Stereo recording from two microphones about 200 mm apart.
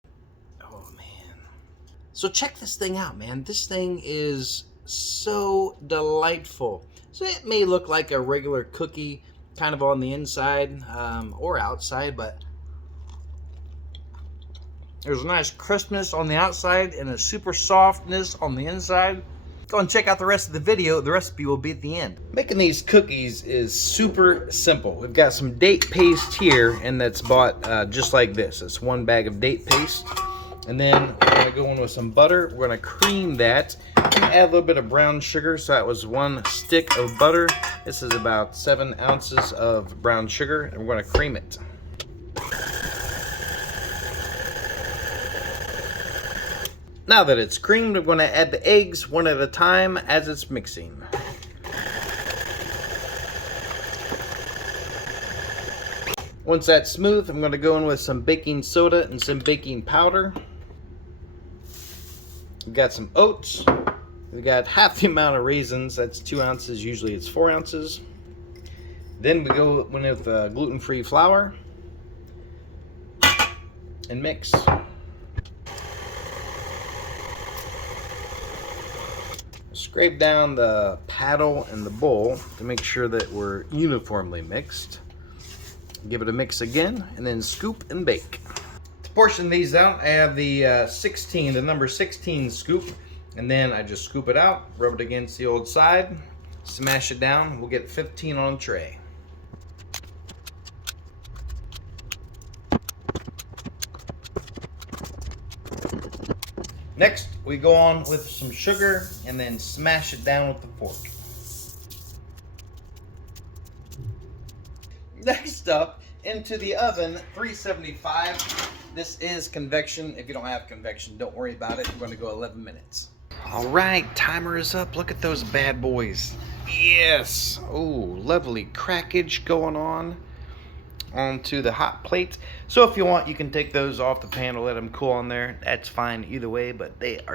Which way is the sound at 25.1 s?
20° left (ahead or behind).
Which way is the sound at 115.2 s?
10° left (ahead or behind).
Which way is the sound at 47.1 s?
10° left (ahead or behind).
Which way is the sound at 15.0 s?
20° left (ahead or behind).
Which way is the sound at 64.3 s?
25° left (ahead or behind).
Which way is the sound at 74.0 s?
35° left (ahead or behind).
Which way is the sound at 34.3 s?
45° left (ahead or behind).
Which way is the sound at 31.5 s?
45° left (ahead or behind).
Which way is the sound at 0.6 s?
20° left (ahead or behind).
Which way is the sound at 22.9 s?
40° left (ahead or behind).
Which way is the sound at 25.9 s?
Centre (ahead or behind).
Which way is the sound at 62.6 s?
25° left (ahead or behind).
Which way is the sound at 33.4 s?
10° left (ahead or behind).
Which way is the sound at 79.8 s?
30° left (ahead or behind).